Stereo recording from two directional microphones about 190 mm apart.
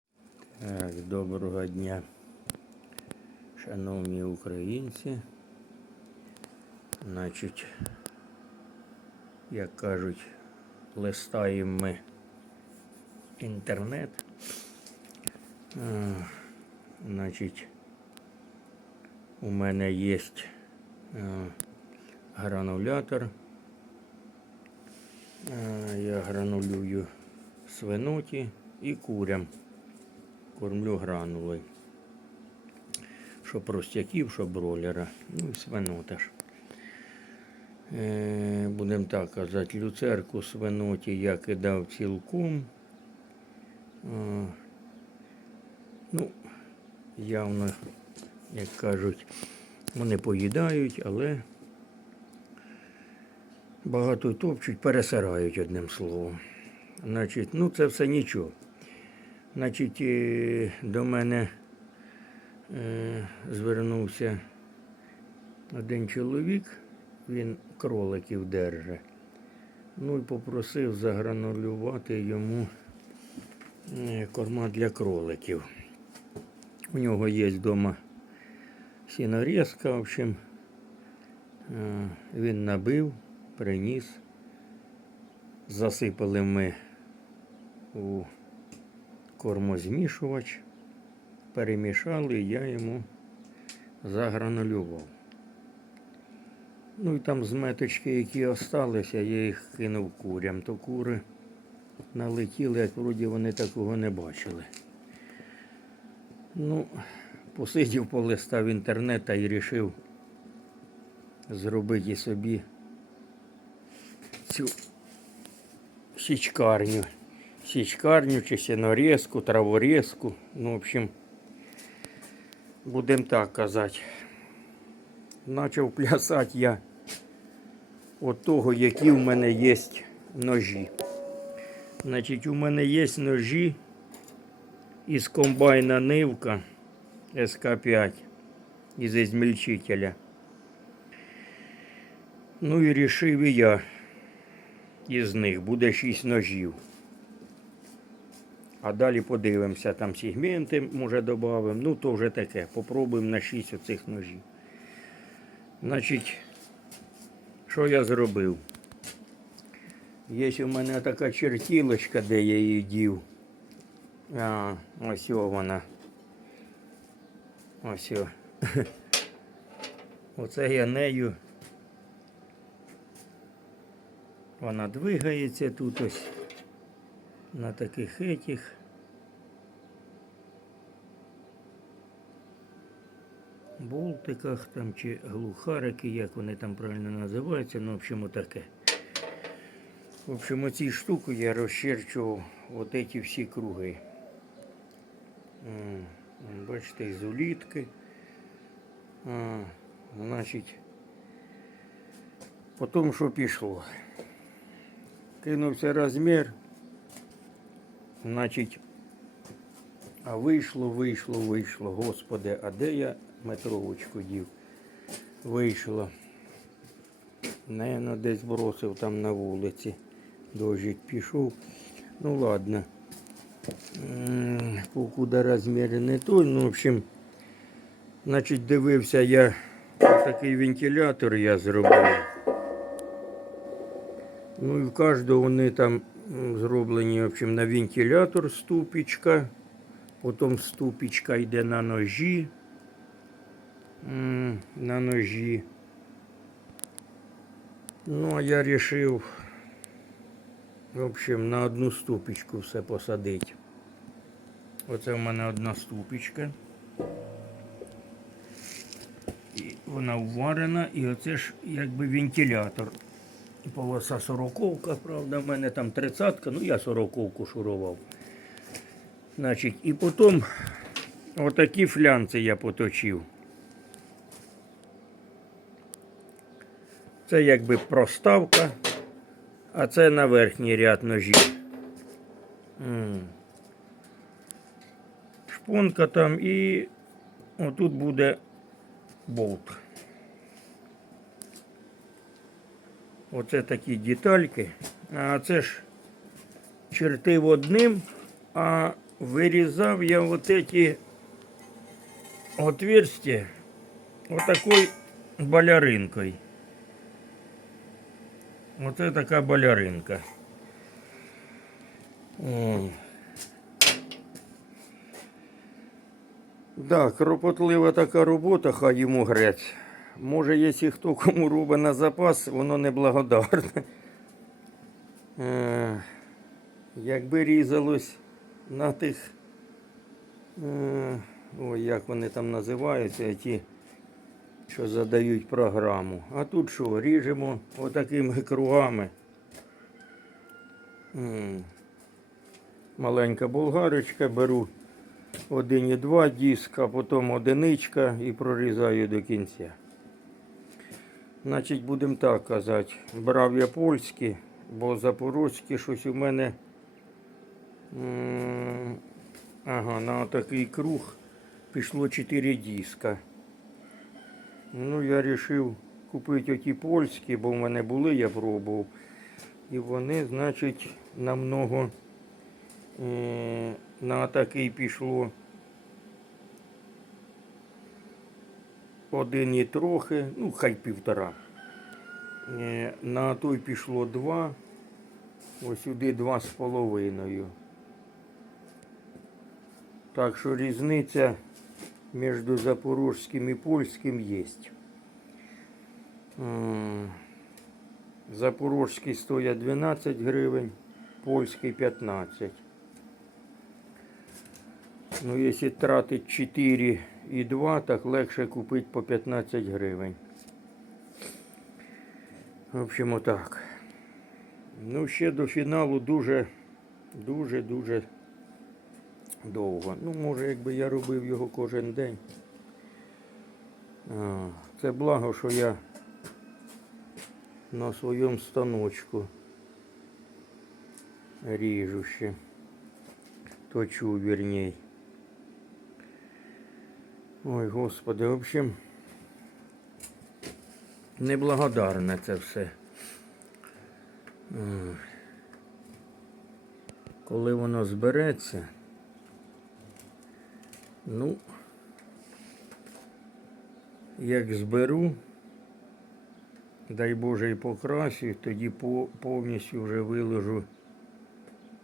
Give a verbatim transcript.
Так, доброго дня, шановні українці. Значить, як кажуть, листаємо ми інтернет. А, значить, у мене є а, гранулятор. А, я гранулюю свиноті і курям. Кормлю гранули. Що простяків, що бройлера. Ну і свинота ж. Е, будемо так казати, люцерку свиноті я кидав цілком. Е, ну, явно, як кажуть, вони поїдають, але багато топчуть, пересирають, одним словом. Значить, ну це все нічого. Значить, до мене е, звернувся один чоловік, він кроликів держить. Ну і попросив загранулювати йому е, корма для кроликів. У нього є вдома сінорізка, в общем, е, він набив, приніс, засипали ми у кормозмішувач, перемішали, і я йому загранулював. Ну і там зметочки, які залишилися, я їх кинув курям. То кури налетіли, як вроді вони такого не бачили. Ну, посидів, полистав інтернет і вирішив зробити собі цю січкарню. Січкарню, чи сінорізку, траворізку. Ну, в общем, будемо так казати. Почав плясати я от того, які в мене є ножі. Значить, у мене є ножі із комбайна Нивка ес ка п'ять, із ізмельчителя. Ну і вирішив і я із них, буде шість ножів. А далі подивимося, там сегменти, може, додамо. Ну, то вже таке. Попробуємо на шість оцих ножів. Значить, що я зробив? Є у мене така чертілочка, де я її дів. А, ось вона. Ось. Оце я нею. Вона двигається тут ось. На таких етіх. Болтиках там чи глухарики, як вони там правильно називаються, ну, в общем, таке. В общем, оці штуку я розчерчував от ці всі круги. Бачите, із улітки. А, значить, потім що пішло? Кинувся розмір. Значить, а вийшло, вийшло, вийшло. Господи, а де я метровочку дів? Вийшло. Наверно, десь бросив там на вулиці. Дощик пішов. Ну ладно. Покуда розміри не той. Ну, в общем, значить, дивився я, такий вентилятор я зробив. Ну і в кожного вони там зроблені, в общем, на вентилятор ступічка, потім ступічка йде на ножі, м, на ножі. Ну, а я вирішив, в общем, на одну ступічку все посадити. Оце в мене одна ступічка. І вона вварена, і оце ж якби вентилятор. Полоса сороковка, правда, в мене там тридцятка, ну я сороковку шурував. Значить, і потім отакі флянці я поточив. Це якби проставка, а це на верхній ряд ножів. Шпонка там і отут буде болт. Оце такі детальки. А це ж чертив одним, а вирізав я вот эти отверстия вот такой баляринкой. Оце така баляринка. Да, кропотлива така робота, хай йому грець. Може, якщо хто кому робить на запас, воно неблагодарне. Е, якби різалось на тих, е, ой, як вони там називаються, ті, що задають програму. А тут що, ріжемо отакими кругами. Е, маленька болгарочка, беру один і два диска, а потім одиничка і прорізаю до кінця. Значить, будемо так казати, брав я польські, бо запорозькі щось у мене, ага, на такий круг пішло чотири диска. Ну, я вирішив купити оті польські, бо в мене були, я пробував. І вони, значить, намного, е, на такий пішло один і трохи, ну хай півтора. На той пішло два, ось сюди два з половиною. Так що різниця між запорожським і польським є. Запорожський стоять дванадцять гривень, польський п'ятнадцять. Ну, якщо тратить чотири і два, так легше купити по п'ятнадцять гривень. В общем, отак. Ну, ще до фіналу дуже, дуже, дуже довго. Ну, може, якби я робив його кожен день. А, це благо, що я на своєму станочку ріжу ще. Точу, вірніше. Ой, Господи, в общем, неблагодарне це все. Коли воно збереться, ну, як зберу, дай Боже і покрасю, тоді повністю вже виложу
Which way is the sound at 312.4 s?
25° left (ahead or behind).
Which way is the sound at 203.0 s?
Centre (ahead or behind).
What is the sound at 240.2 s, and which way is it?
Speech, 10° left (ahead or behind).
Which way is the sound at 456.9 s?
5° right (ahead or behind).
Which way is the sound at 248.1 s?
10° left (ahead or behind).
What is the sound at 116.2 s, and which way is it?
Speech, 30° left (ahead or behind).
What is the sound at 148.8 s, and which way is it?
Speech, centre (ahead or behind).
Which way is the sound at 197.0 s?
Centre (ahead or behind).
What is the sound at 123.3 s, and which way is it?
Speech, centre (ahead or behind).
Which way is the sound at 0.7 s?
20° left (ahead or behind).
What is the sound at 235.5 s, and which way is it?
Speech, 20° left (ahead or behind).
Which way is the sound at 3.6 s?
20° left (ahead or behind).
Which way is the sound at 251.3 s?
10° left (ahead or behind).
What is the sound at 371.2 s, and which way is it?
Speech, 25° left (ahead or behind).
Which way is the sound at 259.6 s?
50° right (ahead or behind).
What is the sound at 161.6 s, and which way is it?
Speech, 10° left (ahead or behind).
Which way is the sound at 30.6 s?
5° left (ahead or behind).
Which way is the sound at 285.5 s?
Centre (ahead or behind).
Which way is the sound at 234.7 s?
10° left (ahead or behind).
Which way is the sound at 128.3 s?
15° left (ahead or behind).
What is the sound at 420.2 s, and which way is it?
Speech, 15° left (ahead or behind).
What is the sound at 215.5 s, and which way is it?
Speech, 20° left (ahead or behind).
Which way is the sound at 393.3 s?
15° left (ahead or behind).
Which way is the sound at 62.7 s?
Centre (ahead or behind).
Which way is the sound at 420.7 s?
5° left (ahead or behind).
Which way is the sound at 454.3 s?
5° right (ahead or behind).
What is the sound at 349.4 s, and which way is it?
Speech, 10° left (ahead or behind).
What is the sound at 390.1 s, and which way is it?
Mantra, 5° left (ahead or behind).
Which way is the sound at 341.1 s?
Centre (ahead or behind).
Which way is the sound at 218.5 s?
10° left (ahead or behind).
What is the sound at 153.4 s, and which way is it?
Speech, 55° left (ahead or behind).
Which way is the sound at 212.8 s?
30° left (ahead or behind).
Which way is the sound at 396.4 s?
10° left (ahead or behind).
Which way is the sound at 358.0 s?
10° left (ahead or behind).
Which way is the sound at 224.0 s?
25° left (ahead or behind).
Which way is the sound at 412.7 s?
10° left (ahead or behind).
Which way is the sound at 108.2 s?
10° left (ahead or behind).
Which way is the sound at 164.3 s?
15° left (ahead or behind).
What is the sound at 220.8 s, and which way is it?
Speech, 45° left (ahead or behind).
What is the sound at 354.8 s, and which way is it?
Speech, 5° left (ahead or behind).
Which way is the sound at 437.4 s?
10° left (ahead or behind).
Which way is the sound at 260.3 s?
5° left (ahead or behind).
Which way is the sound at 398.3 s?
5° left (ahead or behind).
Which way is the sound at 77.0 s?
5° left (ahead or behind).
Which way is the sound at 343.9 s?
20° left (ahead or behind).